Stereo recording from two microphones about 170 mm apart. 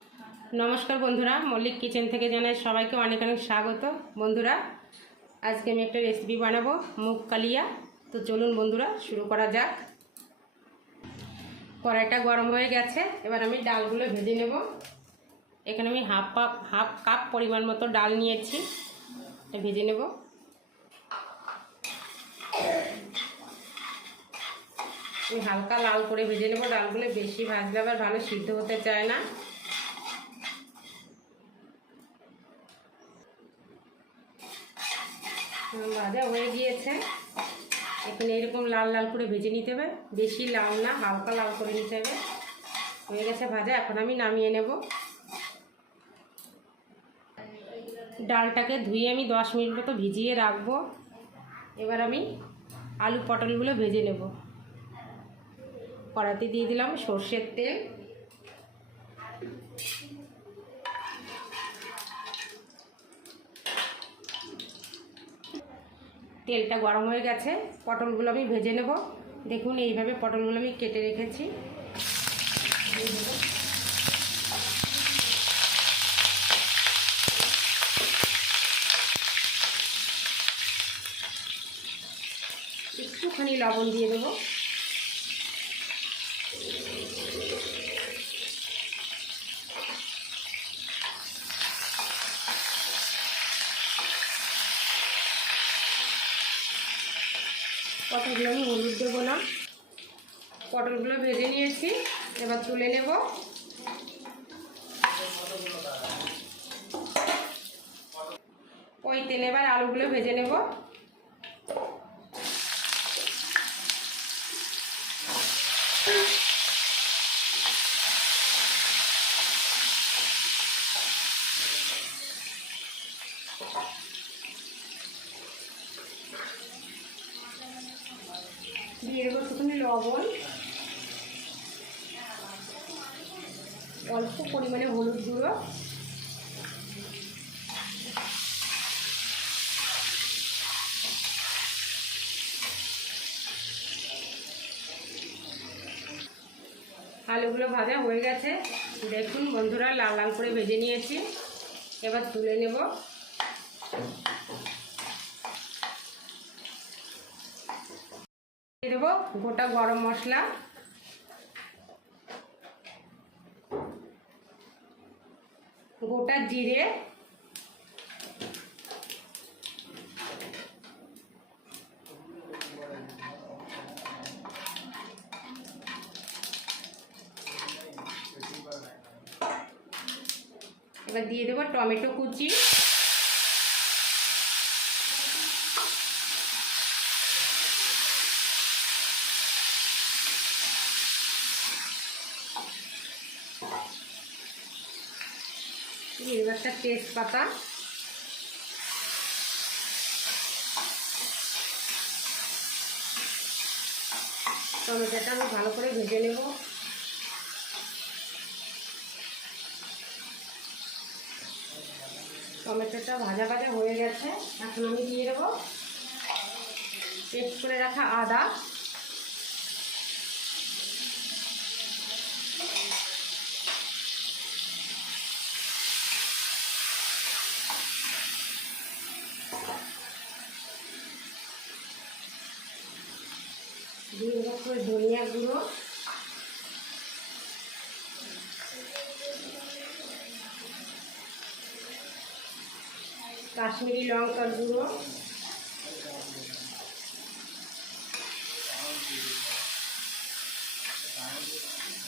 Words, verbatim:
नमस्कार बंधुरा मल्लिक किचेन থেকে জানাই সবাইকে অনেক অনেক স্বাগত। বন্ধুরা আজকে আমি একটা রেসিপি বানাবো মুগ কালিয়া। তো চলুন বন্ধুরা শুরু করা যাক। কড়াইটা গরম হয়ে গেছে, এবার আমি ডালগুলো ভেজে নেব। এখানে আমি হাফ কাপ হাফ কাপ পরিমাণ মতো ডাল নিয়েছি, এটা ভেজে নেব। আমি হালকা লাল করে ভেজে নেব ডালগুলো, বেশি ভাজলে আবার ভালো সিদ্ধ হতে চায় না। ভাজা হয়ে গিয়েছে, এখন এরকম লাল লাল করে ভেজে নিতে হবে, বেশি লাল না, হালকা লাল করে নিতে হবে। হয়ে গেছে ভাজা, এখন আমি নামিয়ে নেব। ডালটাকে ধুয়ে আমি দশ মিনিট মতো ভিজিয়ে রাখবো। এবার আমি আলু পটলগুলো ভেজে নেব। কড়াইতে দিয়ে দিলাম সর্ষের তেল, তেলটা গরম হয়ে গেছে, পটলগুলো আমি ভেজে নেব। দেখুন এইভাবে পটলগুলো আমি কেটে রেখেছি। একটুখানি লবণ দিয়ে দেবো। পটলগুলো আমি হলুদ দেবো না। পটলগুলো ভেজে নিয়েছি, এবার তুলে নেব। ওই তেলে এবার আলুগুলো ভেজে নেব। দিয়ে দেবো একটুখানি লবণ, অল্প পরিমাণে হলুদ গুঁড়ো, আলুগুলো ভাজা হয়ে গেছে। দেখুন বন্ধুরা লাল লাল করে ভেজে নিয়েছি, এবার তুলে নেব। দিয়ে দেবো গোটা গরম মশলা, গোটা জিরে, এবার দিয়ে দেবো টমেটো কুচি, একটা তেজপাতা, টমেটোটা আমি ভালো করে ভেজে নেব। টমেটোটা ভাজা ভাজা হয়ে গেছে, এখন আমি দিয়ে দেবো পেস্ট করে রাখা আদা, দিয়ে দেবো ধনিয়া গুঁড়ো, কাশ্মীরি লঙ্কার গুঁড়ো,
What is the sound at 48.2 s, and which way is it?
A woman's voice, 35° right (ahead or behind).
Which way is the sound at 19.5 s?
35° right (ahead or behind).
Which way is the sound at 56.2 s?
35° right (ahead or behind).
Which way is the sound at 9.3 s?
55° right (ahead or behind).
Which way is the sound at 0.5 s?
45° right (ahead or behind).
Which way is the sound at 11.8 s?
55° right (ahead or behind).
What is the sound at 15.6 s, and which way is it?
Speech, 45° right (ahead or behind).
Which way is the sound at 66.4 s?
40° right (ahead or behind).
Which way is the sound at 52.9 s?
55° right (ahead or behind).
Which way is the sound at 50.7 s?
50° right (ahead or behind).